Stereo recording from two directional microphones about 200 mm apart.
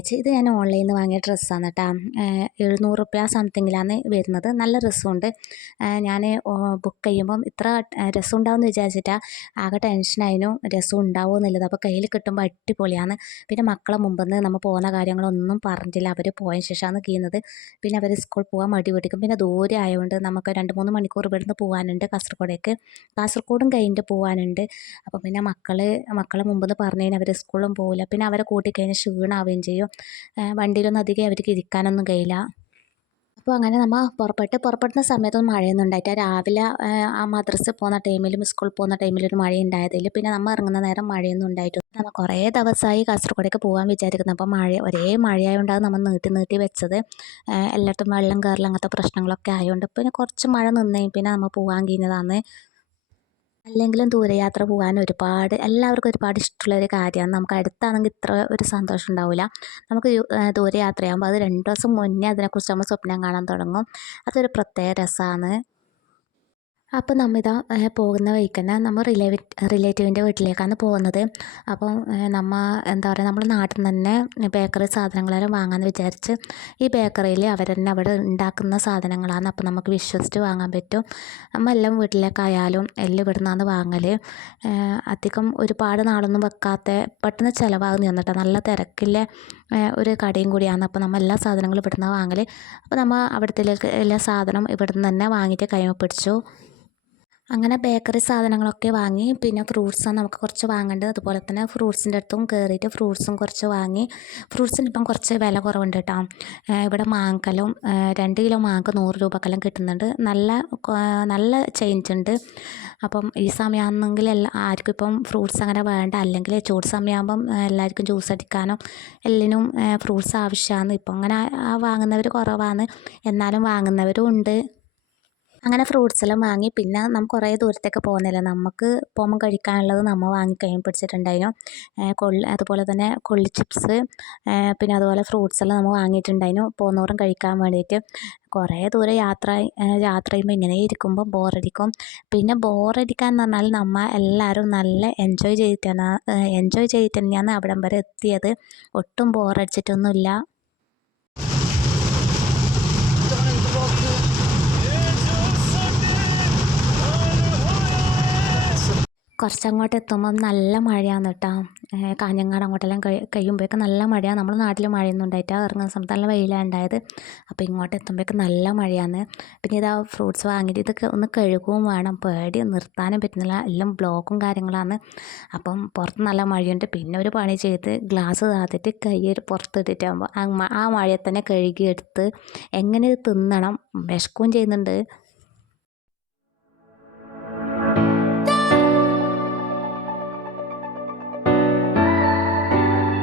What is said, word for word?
ഇത് ഞാൻ ഓൺലൈനിൽ നിന്ന് വാങ്ങിയ ഡ്രസ്സാണ് കേട്ടോ. എഴുന്നൂറ് റുപ്യ സംതിങ്ങിലാണ് വരുന്നത്. നല്ല രസമുണ്ട്. ഞാൻ ബുക്ക് ചെയ്യുമ്പം ഇത്ര രസം ഉണ്ടാവുമെന്ന് വിചാരിച്ചിട്ടാണ് ആകെ ടെൻഷനായിരുന്നു രസം ഉണ്ടാവുമോ എന്നുള്ളത്. അപ്പോൾ കയ്യിൽ കിട്ടുമ്പോൾ അടിപൊളിയാണ്. പിന്നെ മക്കളെ മുമ്പിൽ നിന്ന് നമ്മൾ പോകുന്ന കാര്യങ്ങളൊന്നും പറഞ്ഞില്ല. അവർ പോയ ശേഷമാണ് ചെയ്യുന്നത്. പിന്നെ അവർ സ്കൂൾ പോകാൻ മടി പിടിക്കും. പിന്നെ ദൂരെ ആയതുകൊണ്ട് നമുക്ക് രണ്ട് മൂന്ന് മണിക്കൂർ ഇവിടുന്ന് പോകാനുണ്ട് കാസർഗോഡേക്ക്. കാസർഗോഡും കഴിഞ്ഞിട്ട് പോകാനുണ്ട്. അപ്പോൾ പിന്നെ മക്കൾ മക്കളെ മുമ്പിൽ നിന്ന് പറഞ്ഞു കഴിഞ്ഞാൽ അവർ സ്കൂളിലും പോകില്ല. പിന്നെ അവരെ കൂട്ടിക്കഴിഞ്ഞാൽ ക്ഷീണമാവുകയും ചെയ്യും. വണ്ടിയിലൊന്നും അധികം അവർക്ക് ഇരിക്കാനൊന്നും കഴിയില്ല. അപ്പോൾ അങ്ങനെ നമ്മൾ പുറപ്പെട്ട് പുറപ്പെടുന്ന സമയത്തൊന്നും മഴയൊന്നും ഉണ്ടായിട്ടില്ല. രാവിലെ ആ മദ്രസ പോകുന്ന ടൈമിലും സ്കൂളിൽ പോകുന്ന ടൈമിലും ഒരു മഴ ഉണ്ടായതിൽ പിന്നെ നമ്മൾ ഇറങ്ങുന്ന നേരം മഴയൊന്നും ഉണ്ടായിട്ടില്ല. നമ്മൾ കുറേ ദിവസമായി കാസർഗോഡേക്ക് പോകാൻ വിചാരിക്കുന്നത്. അപ്പോൾ മഴ ഒരേ മഴയായതുകൊണ്ടാണ് നമ്മൾ നീട്ടി നീട്ടി വെച്ചത്. എല്ലായിടത്തും വെള്ളം കയറൽ അങ്ങനത്തെ പ്രശ്നങ്ങളൊക്കെ ആയതുകൊണ്ട് പിന്നെ കുറച്ച് മഴ നിന്നേ പിന്നെ നമ്മൾ പോകാൻ കഴിഞ്ഞതാണ്. അല്ലെങ്കിലും ദൂരയാത്ര പോകാൻ ഒരുപാട് എല്ലാവർക്കും ഒരുപാട് ഇഷ്ടമുള്ളൊരു കാര്യമാണ്. നമുക്ക് അടുത്താണെങ്കിൽ ഇത്ര ഒരു സന്തോഷം ഉണ്ടാവില്ല. നമുക്ക് ദൂരയാത്രയാകുമ്പോൾ അത് രണ്ട് ദിവസം മുന്നേ അതിനെക്കുറിച്ച് നമ്മൾ സ്വപ്നം കാണാൻ തുടങ്ങും. അതൊരു പ്രത്യേക രസമാണ്. അപ്പോൾ നമ്മൾ ഇതാ പോകുന്ന വഴിക്ക് തന്നെ നമ്മൾ റിലേവി റിലേറ്റീവിൻ്റെ വീട്ടിലേക്കാണ് പോകുന്നത്. അപ്പം നമ്മൾ എന്താ പറയുക നമ്മുടെ നാട്ടിൽ നിന്ന് തന്നെ ബേക്കറി സാധനങ്ങളെല്ലാം വാങ്ങാമെന്ന് വിചാരിച്ച് ഈ ബേക്കറിയിൽ അവർ തന്നെ അവിടെ ഉണ്ടാക്കുന്ന സാധനങ്ങളാണ്. അപ്പോൾ നമുക്ക് വിശ്വസിച്ച് വാങ്ങാൻ പറ്റും. നമ്മൾ എല്ലാം വീട്ടിലേക്കായാലും എല്ലാം ഇവിടെ നിന്നാണ് വാങ്ങൽ. അധികം ഒരുപാട് നാളൊന്നും വെക്കാത്ത പെട്ടെന്ന് ചിലവാകുന്ന തന്നിട്ട് നല്ല തിരക്കിലെ ഒരു കടയും കൂടിയാണ്. അപ്പോൾ നമ്മൾ എല്ലാ സാധനങ്ങളും ഇവിടെ നിന്നാണ് വാങ്ങൽ. അപ്പോൾ നമ്മൾ അവിടുത്തേക്ക് എല്ലാ സാധനം ഇവിടെ നിന്ന് തന്നെ വാങ്ങിയിട്ട് കൈമ പിടിച്ചു. അങ്ങനെ ബേക്കറി സാധനങ്ങളൊക്കെ വാങ്ങി. പിന്നെ ഫ്രൂട്ട്സാണ് നമുക്ക് കുറച്ച് വാങ്ങേണ്ടത്. അതുപോലെ തന്നെ ഫ്രൂട്ട്സിൻ്റെ അടുത്തും കയറിയിട്ട് ഫ്രൂട്ട്സും കുറച്ച് വാങ്ങി. ഫ്രൂട്ട്സിന് ഇപ്പം കുറച്ച് വില കുറവുണ്ട് കേട്ടോ. ഇവിടെ മാങ്കലും രണ്ട് കിലോ മാങ്ക നൂറ് രൂപക്കെല്ലാം കിട്ടുന്നുണ്ട്. നല്ല നല്ല ചേഞ്ച് ഉണ്ട്. അപ്പം ഈ സമയമാണെങ്കിൽ എല്ലാ ആർക്കും ഇപ്പം ഫ്രൂട്ട്സ് അങ്ങനെ വേണ്ട. അല്ലെങ്കിൽ ചൂട് സമയമാകുമ്പം എല്ലാവർക്കും ജ്യൂസ് അടിക്കാനും എല്ലാത്തിനും ഫ്രൂട്ട്സ് ആവശ്യമാണ്. ഇപ്പം അങ്ങനെ വാങ്ങുന്നവർ കുറവാണ്, എന്നാലും വാങ്ങുന്നവരും ഉണ്ട്. അങ്ങനെ ഫ്രൂട്ട്സ് എല്ലാം വാങ്ങി. പിന്നെ നമുക്ക് കുറേ ദൂരത്തേക്ക് പോകുന്നില്ല. നമുക്ക് പോകുമ്പോൾ കഴിക്കാനുള്ളത് നമ്മൾ വാങ്ങി കൈ പിടിച്ചിട്ടുണ്ടായിരുന്നു. കൊള്ളി അതുപോലെ തന്നെ കൊള്ളി ചിപ്സ് പിന്നെ അതുപോലെ ഫ്രൂട്ട്സ് എല്ലാം നമ്മൾ വാങ്ങിയിട്ടുണ്ടായിരുന്നു പോകുന്നവരും കഴിക്കാൻ വേണ്ടിയിട്ട്. കുറേ ദൂരം യാത്ര യാത്ര ചെയ്യുമ്പോൾ ഇങ്ങനെ ഇരിക്കുമ്പോൾ ബോറടിക്കും. പിന്നെ ബോറടിക്കാൻ എന്ന് പറഞ്ഞാൽ നമ്മൾ എല്ലാവരും നല്ല എൻജോയ് ചെയ്തിട്ടാണ് എൻജോയ് ചെയ്തിട്ട് തന്നെയാണ് അവിടം വരെ എത്തിയത്. ഒട്ടും ബോറടിച്ചിട്ടൊന്നുമില്ല. കുറച്ചങ്ങോട്ട് എത്തുമ്പം നല്ല മഴയാണ് കേട്ടോ. കാഞ്ഞങ്ങാട് അങ്ങോട്ടെല്ലാം കഴി കഴിയുമ്പോഴേക്കും നല്ല മഴയാണ്. നമ്മുടെ നാട്ടിൽ മഴയൊന്നും ഉണ്ടായിട്ടാണ് ഇറങ്ങുന്ന സമയത്ത് നല്ല വെയിലാണ് ഉണ്ടായത്. അപ്പോൾ ഇങ്ങോട്ട് എത്തുമ്പോഴേക്കും നല്ല മഴയാണ്. പിന്നെ ഇതാ ഫ്രൂട്ട്സ് വാങ്ങിയിട്ട് ഇതൊക്കെ ഒന്ന് കഴുകുകയും വേണം. പേടി നിർത്താനും പറ്റുന്നില്ല. എല്ലാം ബ്ലോക്കും കാര്യങ്ങളാണ്. അപ്പം പുറത്ത് നല്ല മഴയുണ്ട്. പിന്നെ ഒരു പണി ചെയ്ത് ഗ്ലാസ് താത്തിട്ട് കൈ പുറത്തിട്ടിട്ടാകുമ്പോൾ ആ മഴയെ തന്നെ കഴുകിയെടുത്ത് എങ്ങനെ ഇത് തിന്നണം. വിശക്കുകയും ചെയ്യുന്നുണ്ട്.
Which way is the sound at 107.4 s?
45° left (ahead or behind).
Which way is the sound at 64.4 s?
50° left (ahead or behind).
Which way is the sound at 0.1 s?
40° left (ahead or behind).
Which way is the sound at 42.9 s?
50° left (ahead or behind).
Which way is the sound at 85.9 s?
50° left (ahead or behind).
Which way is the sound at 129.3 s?
50° left (ahead or behind).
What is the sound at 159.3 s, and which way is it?
A woman's voice, 45° left (ahead or behind).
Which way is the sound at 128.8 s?
45° left (ahead or behind).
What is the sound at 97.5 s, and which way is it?
Speech, 45° left (ahead or behind).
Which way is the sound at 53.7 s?
45° left (ahead or behind).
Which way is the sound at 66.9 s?
45° left (ahead or behind).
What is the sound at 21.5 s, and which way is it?
Speech, 40° left (ahead or behind).